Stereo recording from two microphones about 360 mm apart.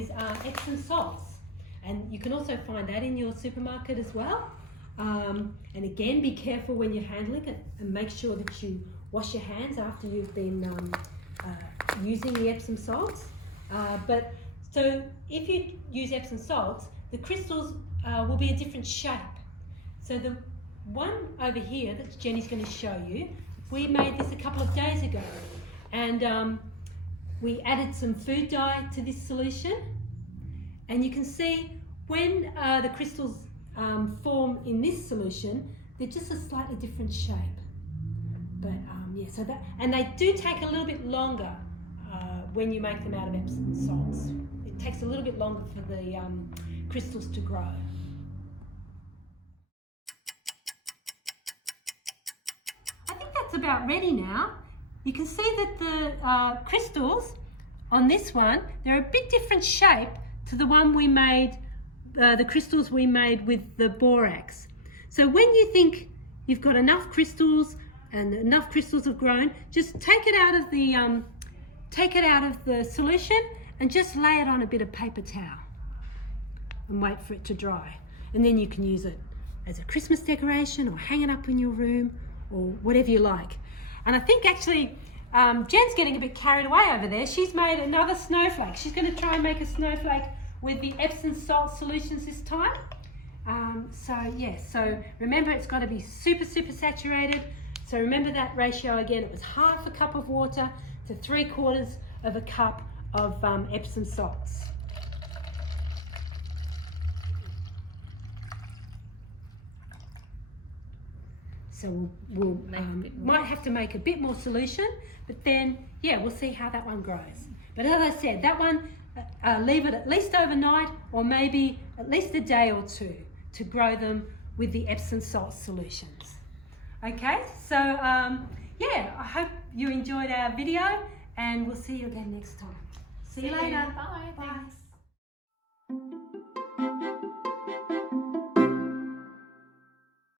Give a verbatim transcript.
uh, Epsom salts, and you can also find that in your supermarket as well. Um, and again, be careful when you're handling it, and make sure that you wash your hands after you've been um, uh, using the Epsom salts. Uh, but so if you use Epsom salts, the crystals uh, will be a different shape. So the one over here that Jenny's going to show you, we made this a couple of days ago, and um, we added some food dye to this solution, and you can see when uh, the crystals um, form in this solution, they're just a slightly different shape. But um, yeah, so that, and they do take a little bit longer uh, when you make them out of Epsom salts. It takes a little bit longer for the um, crystals to grow. I think that's about ready now. You can see that the uh, crystals on this one, they're a bit different shape to the one we made, uh, the crystals we made with the borax. So when you think you've got enough crystals and enough crystals have grown, just take it out of the um, take it out of the solution and just lay it on a bit of paper towel and wait for it to dry. And then you can use it as a Christmas decoration or hang it up in your room or whatever you like. And I think actually um, Jen's getting a bit carried away over there. She's made another snowflake. She's going to try and make a snowflake with the Epsom salt solutions this time. Um, so yes, so remember it's got to be super, super saturated. So remember that ratio again, it was half a cup of water to three quarters of a cup of um, Epsom salts. So we'll, we'll um, might have to make a bit more solution, but then, yeah, we'll see how that one grows. But as I said, that one, uh, leave it at least overnight or maybe at least a day or two to grow them with the Epsom salt solutions. Okay, so um, yeah, I hope you enjoyed our video and we'll see you again next time. See, see you later. You. Bye. Bye. Thanks.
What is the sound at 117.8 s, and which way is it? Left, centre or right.
A woman's voice, left.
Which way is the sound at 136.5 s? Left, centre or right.
Centre.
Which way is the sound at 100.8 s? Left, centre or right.
Left.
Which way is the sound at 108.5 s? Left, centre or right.
Centre.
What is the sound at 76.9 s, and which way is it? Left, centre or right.
A woman's voice, left.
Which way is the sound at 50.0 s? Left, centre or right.
Centre.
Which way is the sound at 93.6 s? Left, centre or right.
Left.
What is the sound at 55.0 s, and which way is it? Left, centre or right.
A woman's voice, centre.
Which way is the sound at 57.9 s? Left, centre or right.
Left.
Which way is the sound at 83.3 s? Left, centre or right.
Left.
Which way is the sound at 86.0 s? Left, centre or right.
Centre.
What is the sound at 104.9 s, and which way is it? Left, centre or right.
Water, centre.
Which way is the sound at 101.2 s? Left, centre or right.
Left.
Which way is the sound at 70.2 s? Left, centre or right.
Left.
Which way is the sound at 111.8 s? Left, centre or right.
Left.